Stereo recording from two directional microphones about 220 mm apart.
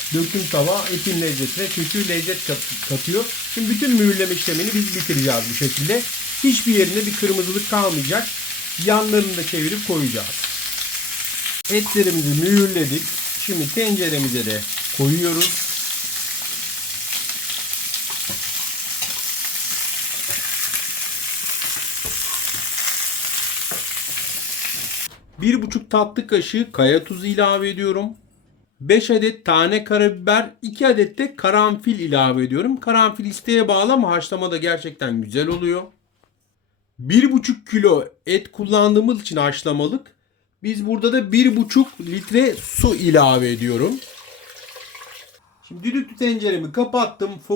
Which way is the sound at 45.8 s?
15° left (ahead or behind).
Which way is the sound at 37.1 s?
55° left (ahead or behind).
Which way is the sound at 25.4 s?
50° left (ahead or behind).